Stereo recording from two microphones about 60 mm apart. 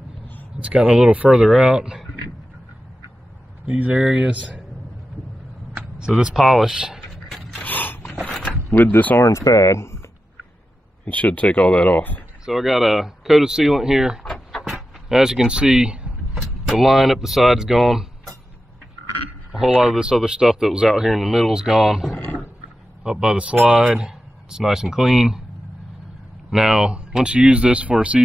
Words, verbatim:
it's gotten a little further out, these areas. So this polish with this orange pad, it should take all that off. So I got a coat of sealant here. As you can see, the line up the side is gone. A whole lot of this other stuff that was out here in the middle is gone. Up by the slide, it's nice and clean. Now, once you use this for a season,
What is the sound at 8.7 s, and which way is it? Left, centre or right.
Speech, left.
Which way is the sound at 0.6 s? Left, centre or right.
Centre.